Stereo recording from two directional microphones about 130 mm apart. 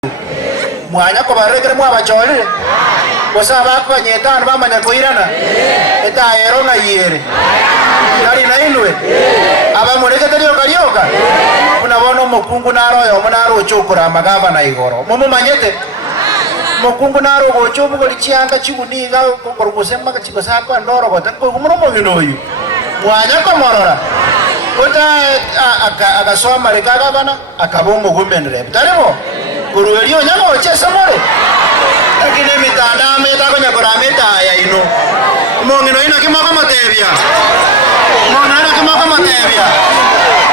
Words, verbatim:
Mwanya ko bareke mwa bachole. Kosa bakwa nyetana bamanya koirana. Eta ero na yere. Nari na inwe. Aba mureke telio kalioka. Kuna bono mukungu naro yo munaro chokora magava na igoro. Mumu manyete. Mukungu naro go chobu go lichianga chibuniga ko korugusema kachikosa ko ndoro go tanko muno muginoyu. Mwanya ko morora. Kota akasoma rekaga bana akabombo gumendere. Tarimo. Kuruelio nyamo chesa more. Lakini mitanda meta ko nyakora meta ya ino. Mongino ina kimaka matebia. Mongino ina kimaka matebia.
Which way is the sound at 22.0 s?
35° right (ahead or behind).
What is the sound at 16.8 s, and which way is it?
A man's voice, 30° right (ahead or behind).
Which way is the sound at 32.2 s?
25° right (ahead or behind).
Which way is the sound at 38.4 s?
10° right (ahead or behind).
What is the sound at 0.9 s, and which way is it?
A man's voice, 30° right (ahead or behind).